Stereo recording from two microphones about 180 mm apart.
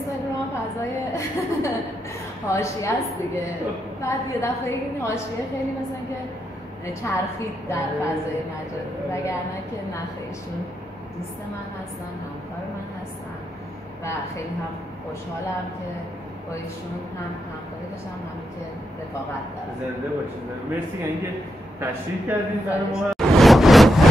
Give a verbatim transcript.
اینستاگرام فضای حاشیه است دیگه. بعد یه دفعه این حاشیه خیلی مثلا که چرخید در فضای مجازی، وگرنه که نخه ایشون دوست من هستن، همکار من هستن و خیلی هم خوشحالم که با ایشون هم همکاری داشتم، همین که رفاقت دارم. زنده باشید. مرسی اینکه تشریف کردید برای ما.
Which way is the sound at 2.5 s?
15° left (ahead or behind).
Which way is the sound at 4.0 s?
15° left (ahead or behind).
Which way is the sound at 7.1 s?
15° left (ahead or behind).